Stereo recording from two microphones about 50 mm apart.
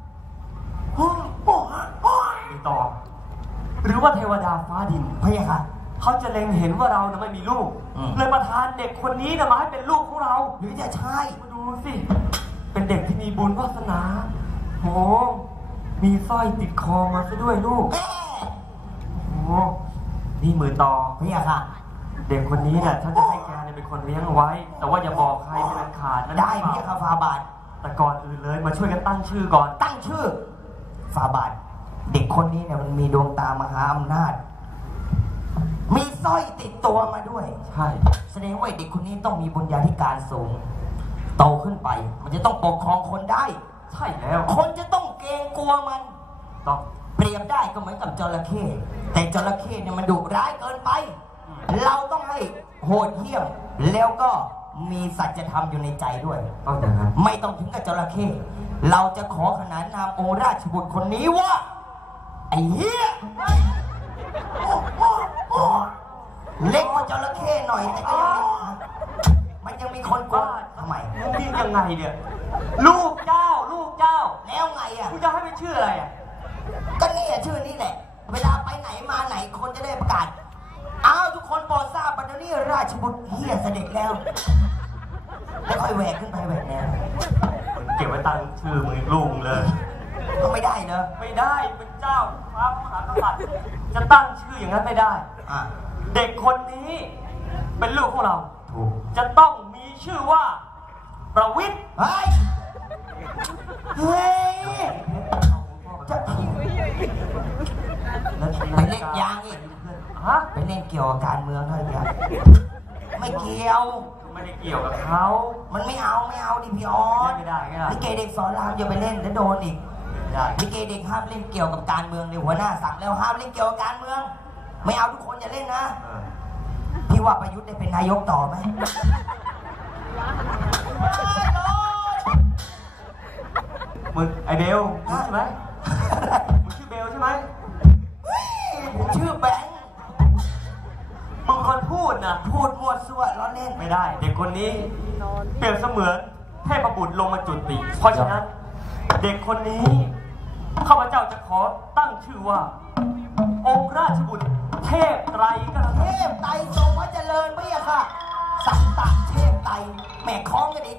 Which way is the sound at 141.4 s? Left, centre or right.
Right.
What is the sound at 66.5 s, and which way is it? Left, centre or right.
A man's voice, right.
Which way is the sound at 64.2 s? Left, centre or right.
Centre.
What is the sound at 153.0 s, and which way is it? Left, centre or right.
Music, right.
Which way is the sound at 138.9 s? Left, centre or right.
Right.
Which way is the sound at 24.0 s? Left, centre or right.
Right.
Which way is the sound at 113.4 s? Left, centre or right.
Right.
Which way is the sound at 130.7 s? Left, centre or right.
Right.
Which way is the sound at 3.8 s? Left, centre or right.
Right.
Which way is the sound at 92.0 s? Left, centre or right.
Right.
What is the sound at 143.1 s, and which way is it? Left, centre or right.
A man's voice, right.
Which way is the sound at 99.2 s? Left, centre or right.
Right.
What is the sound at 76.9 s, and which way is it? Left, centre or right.
Chatter, right.